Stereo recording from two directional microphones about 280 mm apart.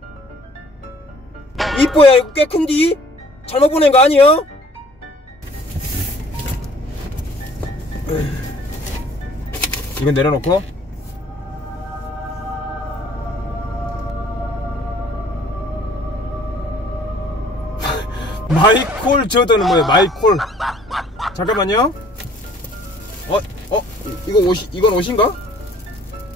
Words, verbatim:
이뻐야 이거 꽤 큰디? 잘못 보낸 거 아니야? 이건 내려놓고 마이콜 저더는 뭐야? 마이콜. 잠깐만요. 어? 어? 이건 옷이, 이건 옷인가?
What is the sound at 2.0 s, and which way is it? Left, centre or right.
Speech, centre.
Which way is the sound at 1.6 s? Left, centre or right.
Centre.